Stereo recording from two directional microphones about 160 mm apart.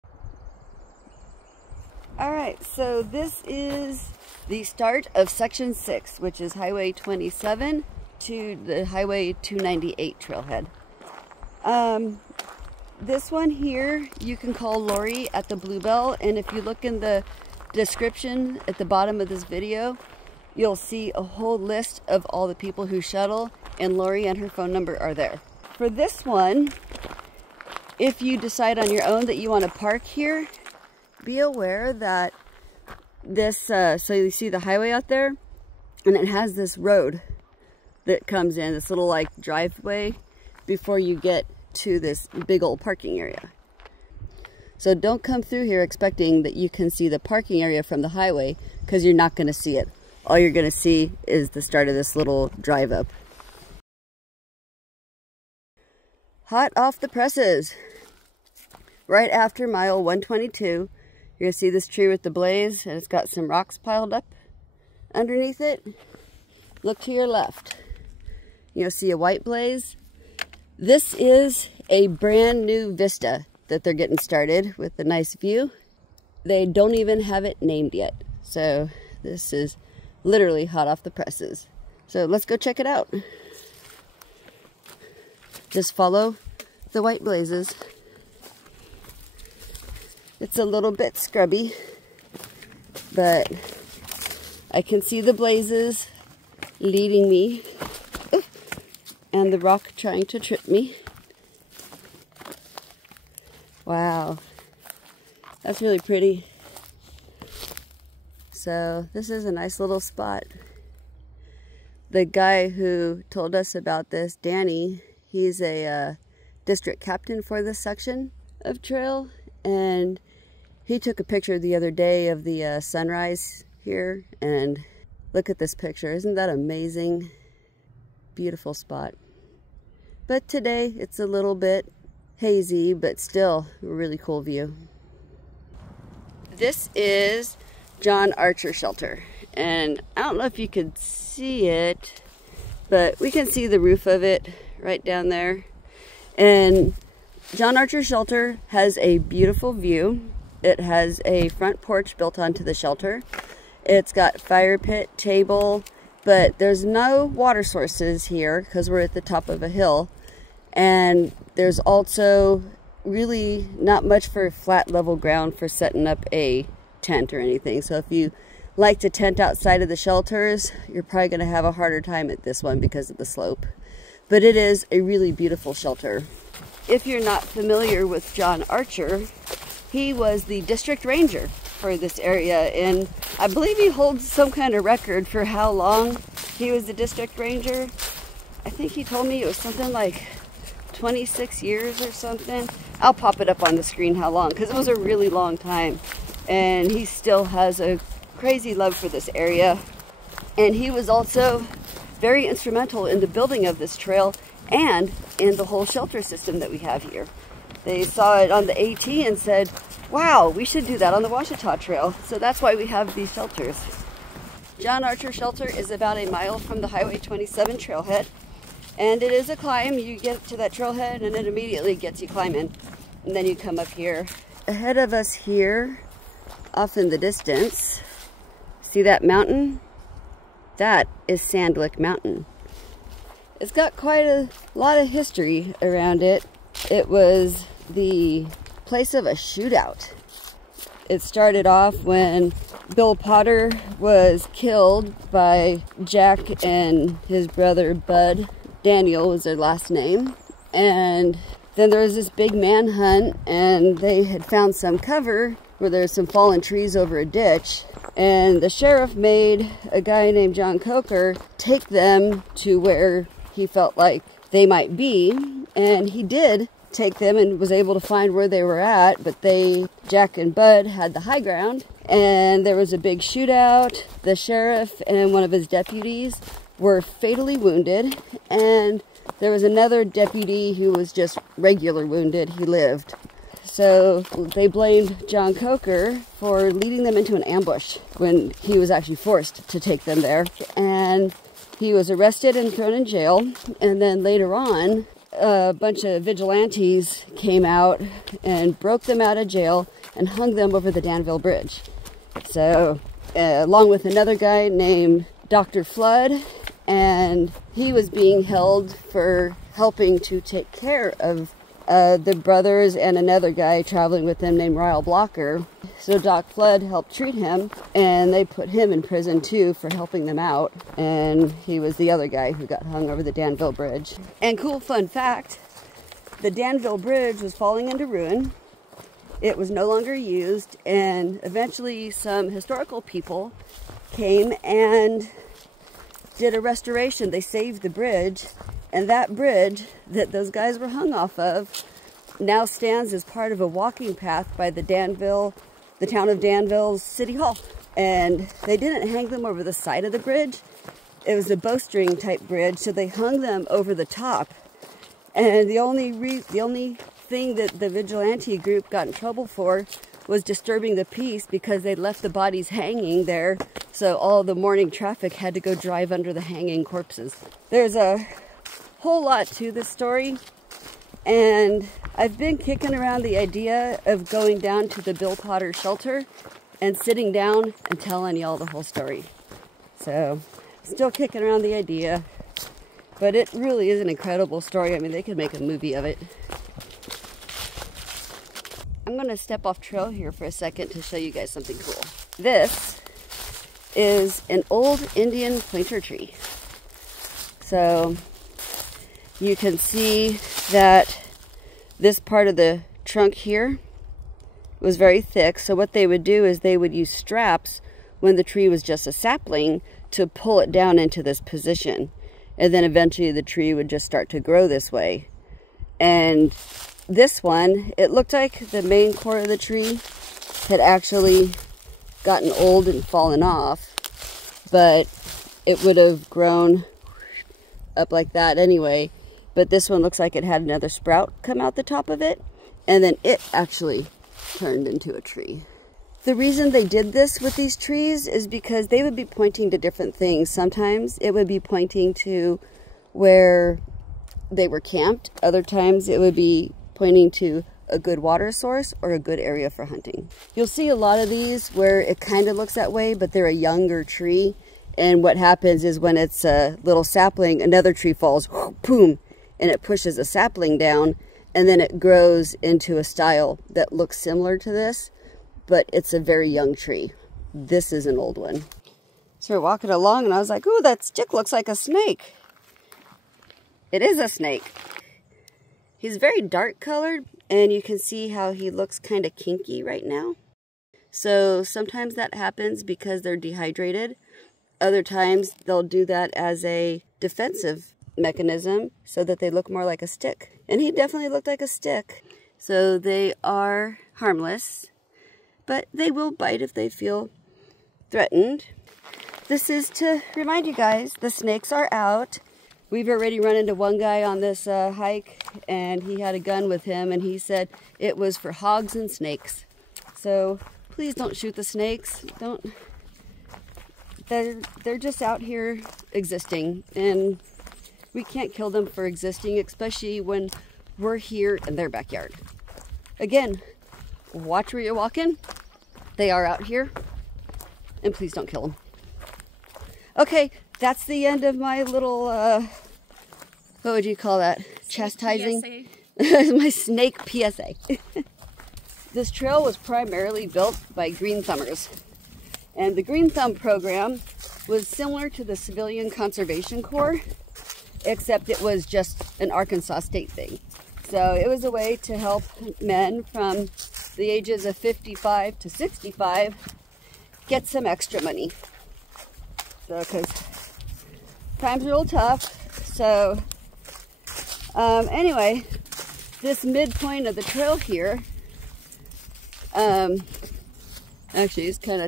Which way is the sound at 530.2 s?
Centre (ahead or behind).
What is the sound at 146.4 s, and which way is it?
Speech, 15° left (ahead or behind).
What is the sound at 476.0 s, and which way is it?
Speech, 10° left (ahead or behind).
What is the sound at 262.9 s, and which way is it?
Speech, 30° left (ahead or behind).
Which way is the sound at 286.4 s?
10° left (ahead or behind).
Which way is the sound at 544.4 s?
20° right (ahead or behind).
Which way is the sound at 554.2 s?
5° right (ahead or behind).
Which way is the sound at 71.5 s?
35° left (ahead or behind).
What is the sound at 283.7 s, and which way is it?
Speech, 30° left (ahead or behind).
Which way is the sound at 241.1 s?
35° left (ahead or behind).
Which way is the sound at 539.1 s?
5° right (ahead or behind).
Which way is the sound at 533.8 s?
Centre (ahead or behind).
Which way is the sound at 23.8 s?
Centre (ahead or behind).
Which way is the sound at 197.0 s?
10° left (ahead or behind).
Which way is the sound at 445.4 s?
35° left (ahead or behind).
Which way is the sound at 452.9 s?
20° left (ahead or behind).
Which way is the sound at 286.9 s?
25° left (ahead or behind).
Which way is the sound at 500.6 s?
10° left (ahead or behind).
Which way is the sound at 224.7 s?
15° left (ahead or behind).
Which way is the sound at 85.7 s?
25° left (ahead or behind).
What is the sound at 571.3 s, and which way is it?
Speech, 90° right.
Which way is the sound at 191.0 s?
5° left (ahead or behind).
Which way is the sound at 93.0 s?
15° left (ahead or behind).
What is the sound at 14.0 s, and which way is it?
Speech, centre (ahead or behind).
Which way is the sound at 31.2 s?
15° left (ahead or behind).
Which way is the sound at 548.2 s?
10° right (ahead or behind).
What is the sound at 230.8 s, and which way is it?
Speech, 10° left (ahead or behind).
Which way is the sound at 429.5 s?
20° left (ahead or behind).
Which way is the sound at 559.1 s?
15° right (ahead or behind).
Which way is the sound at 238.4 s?
25° left (ahead or behind).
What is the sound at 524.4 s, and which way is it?
Speech, 5° left (ahead or behind).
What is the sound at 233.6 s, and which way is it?
Speech, 30° left (ahead or behind).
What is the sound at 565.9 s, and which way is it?
Speech, 15° right (ahead or behind).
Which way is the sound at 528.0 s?
5° right (ahead or behind).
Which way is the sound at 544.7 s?
5° right (ahead or behind).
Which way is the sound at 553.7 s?
20° right (ahead or behind).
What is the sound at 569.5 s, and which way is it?
Speech, 5° right (ahead or behind).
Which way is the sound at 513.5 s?
10° left (ahead or behind).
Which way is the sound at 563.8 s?
15° right (ahead or behind).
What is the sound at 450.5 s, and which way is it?
A woman's voice, 30° left (ahead or behind).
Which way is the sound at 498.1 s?
10° left (ahead or behind).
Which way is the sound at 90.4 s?
30° left (ahead or behind).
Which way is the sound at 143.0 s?
10° left (ahead or behind).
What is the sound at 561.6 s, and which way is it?
Speech, 5° right (ahead or behind).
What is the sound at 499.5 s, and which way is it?
Speech, 15° left (ahead or behind).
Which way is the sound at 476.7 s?
10° left (ahead or behind).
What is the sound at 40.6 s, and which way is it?
Speech, 20° left (ahead or behind).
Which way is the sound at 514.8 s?
5° left (ahead or behind).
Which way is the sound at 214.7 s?
10° left (ahead or behind).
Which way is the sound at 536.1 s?
Centre (ahead or behind).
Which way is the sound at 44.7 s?
25° left (ahead or behind).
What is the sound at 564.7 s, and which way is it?
Speech, 5° right (ahead or behind).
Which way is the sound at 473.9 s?
10° left (ahead or behind).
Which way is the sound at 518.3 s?
5° left (ahead or behind).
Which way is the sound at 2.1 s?
10° right (ahead or behind).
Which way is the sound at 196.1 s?
5° left (ahead or behind).